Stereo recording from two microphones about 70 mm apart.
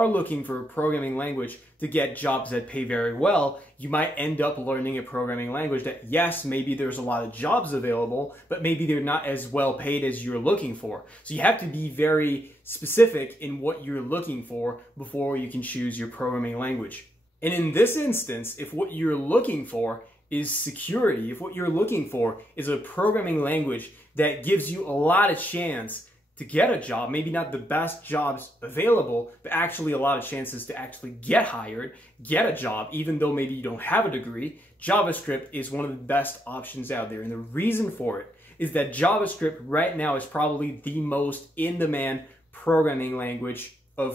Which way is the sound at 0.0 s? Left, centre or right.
Left.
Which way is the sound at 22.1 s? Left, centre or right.
Left.